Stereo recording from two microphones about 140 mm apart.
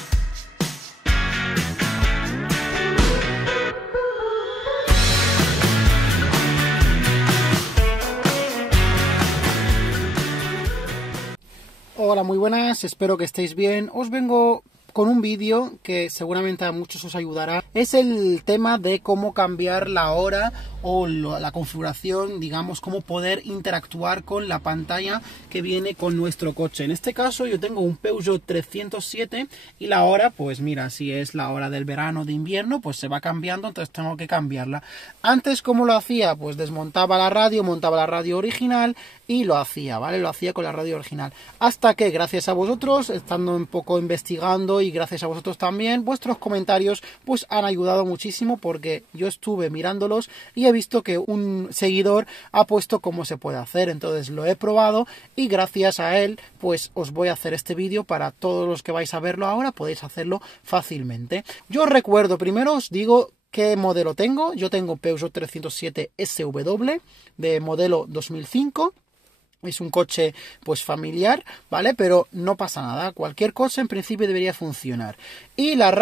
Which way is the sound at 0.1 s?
Centre (ahead or behind).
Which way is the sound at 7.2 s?
Centre (ahead or behind).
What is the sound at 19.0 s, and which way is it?
Speech, 15° left (ahead or behind).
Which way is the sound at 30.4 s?
Centre (ahead or behind).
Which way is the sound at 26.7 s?
Centre (ahead or behind).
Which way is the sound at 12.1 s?
35° left (ahead or behind).